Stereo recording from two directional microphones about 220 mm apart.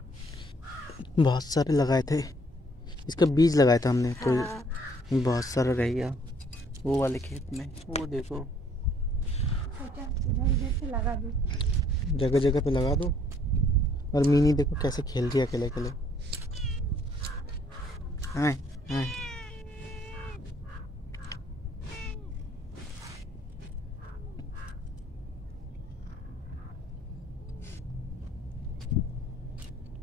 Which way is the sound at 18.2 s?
15° left (ahead or behind).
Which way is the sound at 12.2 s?
25° left (ahead or behind).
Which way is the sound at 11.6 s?
20° left (ahead or behind).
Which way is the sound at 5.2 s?
15° left (ahead or behind).